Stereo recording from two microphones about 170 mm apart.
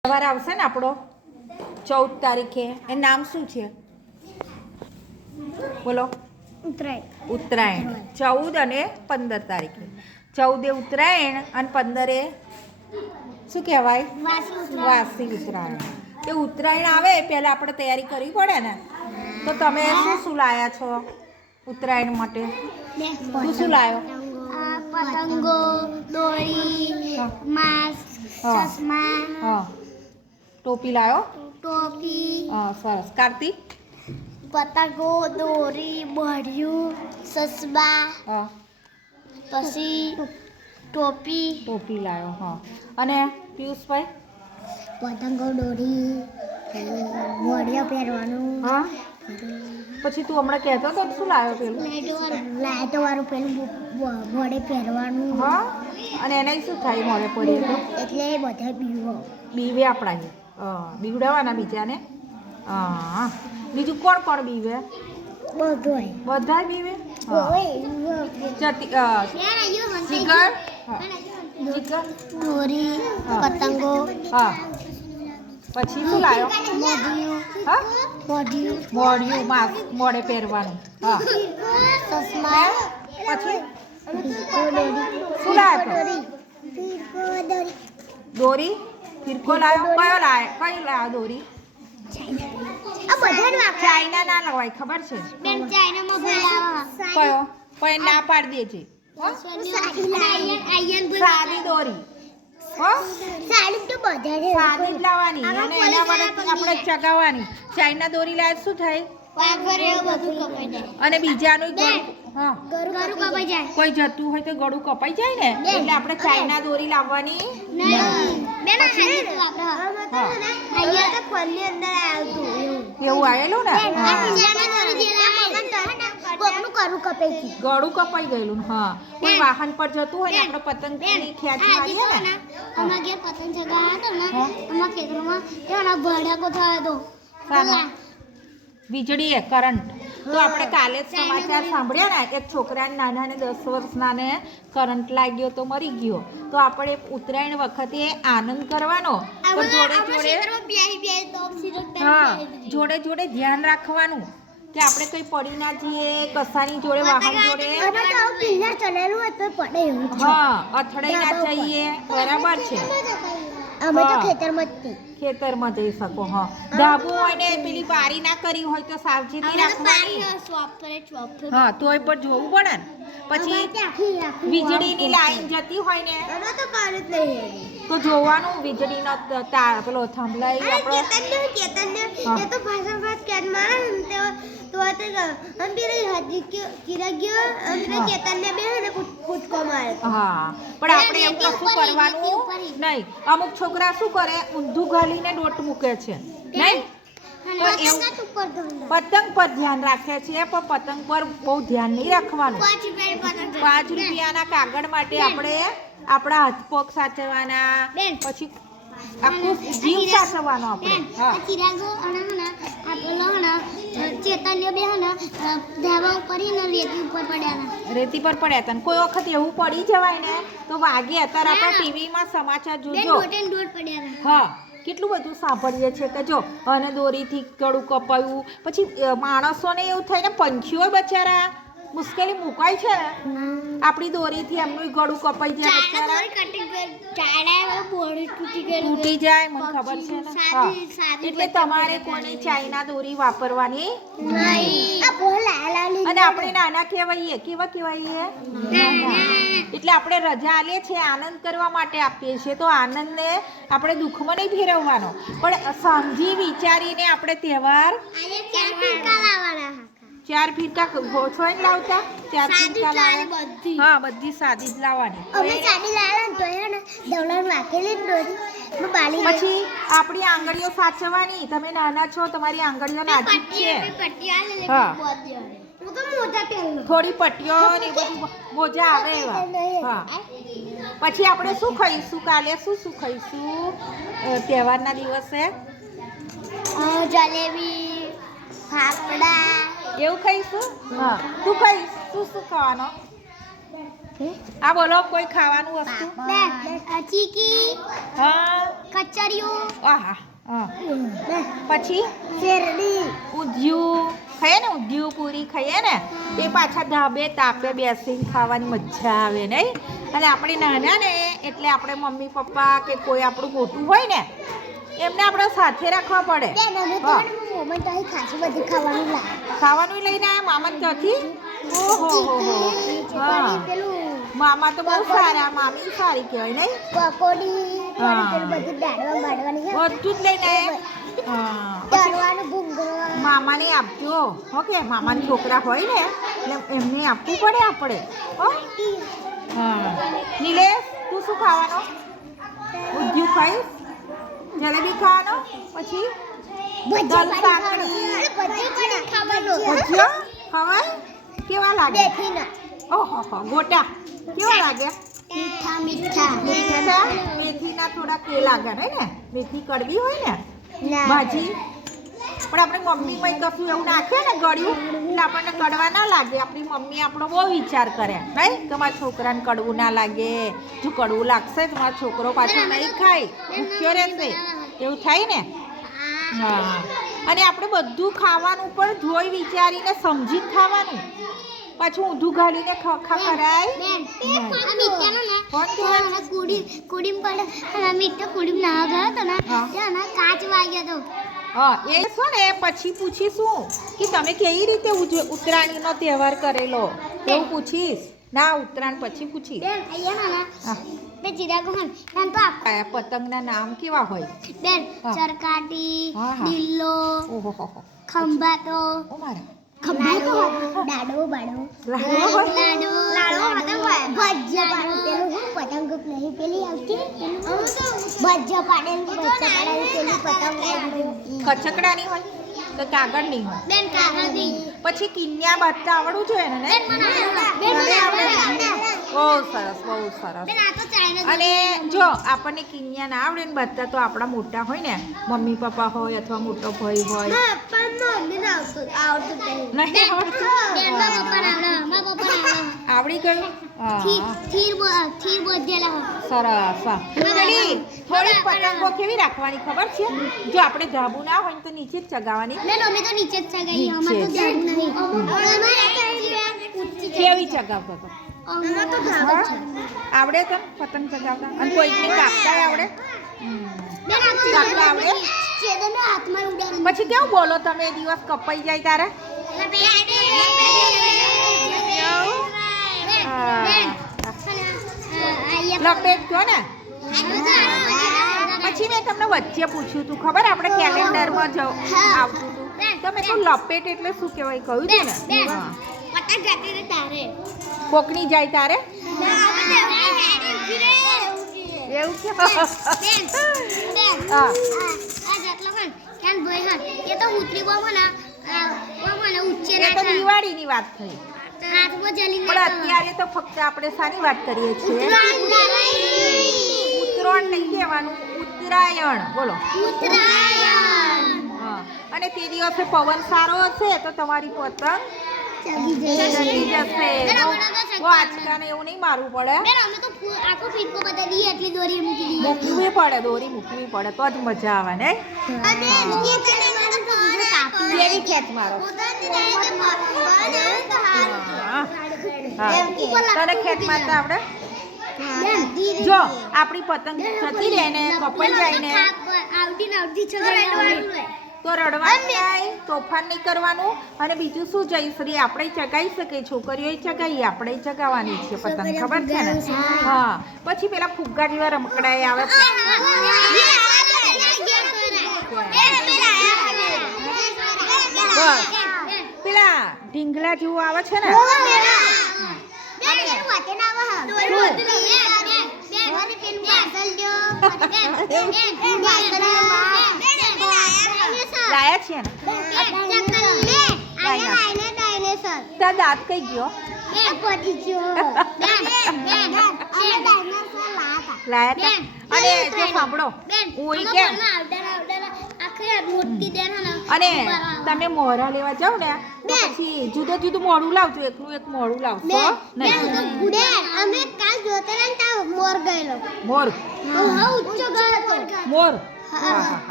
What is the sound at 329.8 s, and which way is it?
A child's voice, 30° left (ahead or behind).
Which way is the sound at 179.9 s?
20° left (ahead or behind).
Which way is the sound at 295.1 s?
50° left (ahead or behind).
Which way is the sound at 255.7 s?
20° left (ahead or behind).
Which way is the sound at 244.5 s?
55° left (ahead or behind).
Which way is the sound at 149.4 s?
90° left.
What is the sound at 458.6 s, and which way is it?
A woman's voice, 65° left (ahead or behind).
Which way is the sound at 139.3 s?
40° left (ahead or behind).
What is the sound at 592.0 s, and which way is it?
A child's voice, 40° left (ahead or behind).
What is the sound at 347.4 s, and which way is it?
Speech, 15° left (ahead or behind).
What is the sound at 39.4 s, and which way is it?
Speech, 25° left (ahead or behind).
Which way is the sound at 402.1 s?
20° left (ahead or behind).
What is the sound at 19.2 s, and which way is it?
Sheep, 55° left (ahead or behind).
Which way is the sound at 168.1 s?
30° left (ahead or behind).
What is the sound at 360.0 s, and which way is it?
Children playing, 15° left (ahead or behind).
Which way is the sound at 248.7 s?
45° left (ahead or behind).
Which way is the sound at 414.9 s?
65° left (ahead or behind).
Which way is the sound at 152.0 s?
80° left.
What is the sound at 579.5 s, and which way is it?
A child's voice, 25° left (ahead or behind).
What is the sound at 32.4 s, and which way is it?
A woman's voice, 35° left (ahead or behind).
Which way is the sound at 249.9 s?
30° left (ahead or behind).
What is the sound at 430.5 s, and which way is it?
A child's voice, 55° left (ahead or behind).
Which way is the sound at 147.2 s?
30° left (ahead or behind).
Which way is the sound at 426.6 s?
70° left (ahead or behind).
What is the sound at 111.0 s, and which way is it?
A woman's voice, 90° left.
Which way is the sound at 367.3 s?
Centre (ahead or behind).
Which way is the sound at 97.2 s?
35° left (ahead or behind).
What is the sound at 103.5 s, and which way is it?
A child's voice, 5° right (ahead or behind).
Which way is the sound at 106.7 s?
50° left (ahead or behind).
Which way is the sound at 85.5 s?
10° left (ahead or behind).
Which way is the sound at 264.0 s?
90° left.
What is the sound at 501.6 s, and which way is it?
A child's voice, 55° left (ahead or behind).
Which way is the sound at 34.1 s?
20° left (ahead or behind).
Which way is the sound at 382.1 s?
20° left (ahead or behind).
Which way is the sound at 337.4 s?
15° left (ahead or behind).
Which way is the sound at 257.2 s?
70° left (ahead or behind).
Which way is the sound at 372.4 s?
60° left (ahead or behind).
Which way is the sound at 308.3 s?
15° left (ahead or behind).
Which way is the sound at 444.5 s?
15° left (ahead or behind).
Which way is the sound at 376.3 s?
30° left (ahead or behind).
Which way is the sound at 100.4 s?
35° left (ahead or behind).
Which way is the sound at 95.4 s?
35° left (ahead or behind).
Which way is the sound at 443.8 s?
40° left (ahead or behind).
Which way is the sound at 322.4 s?
50° left (ahead or behind).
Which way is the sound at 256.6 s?
50° left (ahead or behind).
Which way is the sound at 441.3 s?
60° left (ahead or behind).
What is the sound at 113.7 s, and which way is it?
Speech, 50° left (ahead or behind).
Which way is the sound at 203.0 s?
90° left.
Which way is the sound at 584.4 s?
90° left.